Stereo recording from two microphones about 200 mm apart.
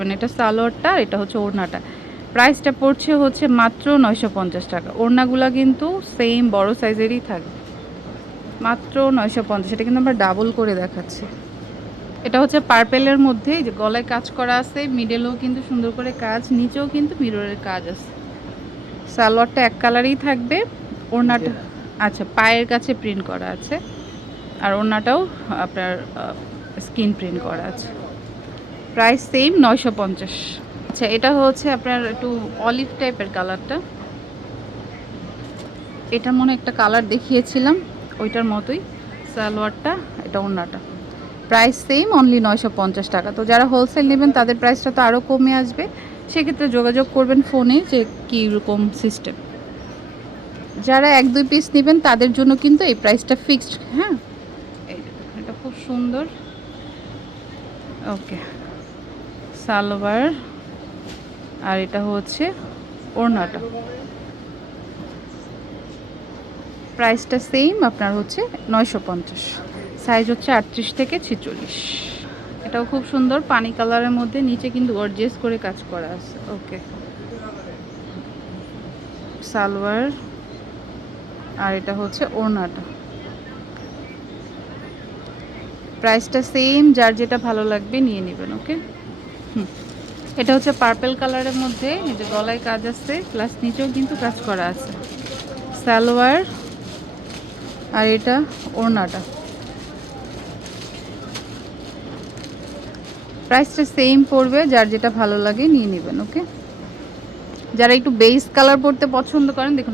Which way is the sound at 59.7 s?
10° right (ahead or behind).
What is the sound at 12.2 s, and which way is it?
Speech, 5° right (ahead or behind).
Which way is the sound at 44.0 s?
15° right (ahead or behind).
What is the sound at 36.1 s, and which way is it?
A woman's voice, 10° right (ahead or behind).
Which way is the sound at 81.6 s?
15° right (ahead or behind).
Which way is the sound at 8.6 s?
5° right (ahead or behind).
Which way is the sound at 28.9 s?
10° right (ahead or behind).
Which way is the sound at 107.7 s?
10° right (ahead or behind).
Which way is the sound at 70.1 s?
10° right (ahead or behind).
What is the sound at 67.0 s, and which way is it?
Speech, 10° right (ahead or behind).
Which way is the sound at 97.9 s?
15° right (ahead or behind).